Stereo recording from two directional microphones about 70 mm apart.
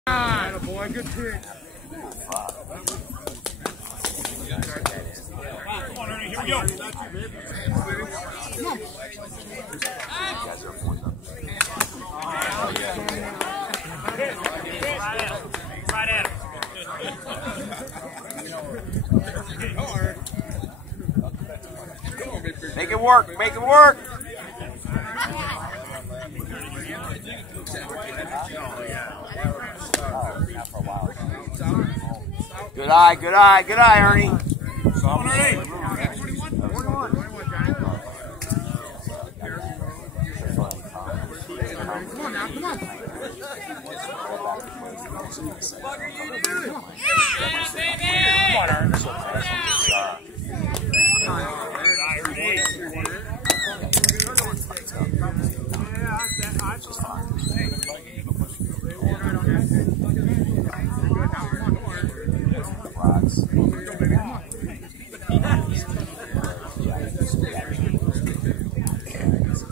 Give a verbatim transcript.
Boy, good pitch. Come on, Ernie, here we go. Come on. Right at him. Make it work, make it work. Good eye, good eye, good eye, Ernie. Come on now, come on. What are you doing? Yeah, baby! Come on, Ernie. This one's just fine.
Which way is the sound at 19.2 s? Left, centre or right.
Centre.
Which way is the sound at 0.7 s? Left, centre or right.
Centre.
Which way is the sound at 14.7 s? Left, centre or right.
Centre.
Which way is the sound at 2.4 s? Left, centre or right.
Centre.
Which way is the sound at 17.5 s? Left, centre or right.
Centre.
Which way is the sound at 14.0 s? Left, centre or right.
Centre.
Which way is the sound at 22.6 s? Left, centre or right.
Left.